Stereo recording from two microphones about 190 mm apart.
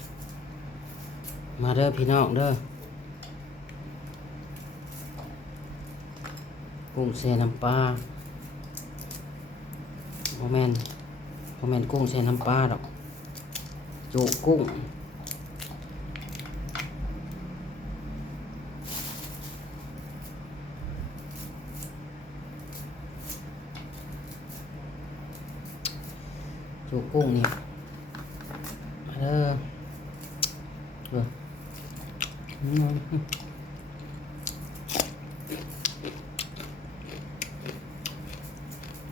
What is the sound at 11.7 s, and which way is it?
Speech, 30° left (ahead or behind).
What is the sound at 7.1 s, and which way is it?
Speech, 35° left (ahead or behind).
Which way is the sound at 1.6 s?
35° left (ahead or behind).